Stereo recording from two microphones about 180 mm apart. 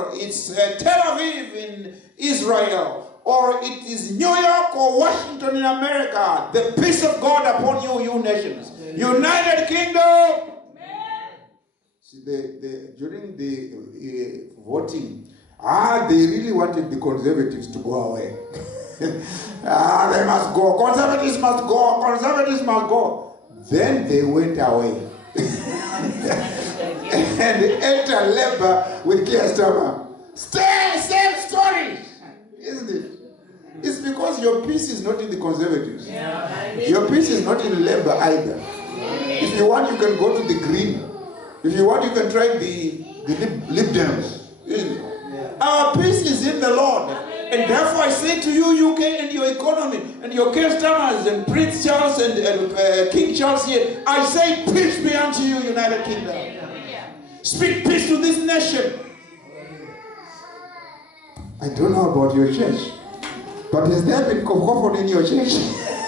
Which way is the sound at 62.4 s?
10° right (ahead or behind).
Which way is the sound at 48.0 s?
10° right (ahead or behind).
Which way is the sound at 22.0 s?
10° right (ahead or behind).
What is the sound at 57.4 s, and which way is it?
A man's voice, 10° right (ahead or behind).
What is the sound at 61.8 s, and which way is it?
Speech, 25° right (ahead or behind).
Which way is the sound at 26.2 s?
10° right (ahead or behind).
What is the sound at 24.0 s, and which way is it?
A man's voice, 10° right (ahead or behind).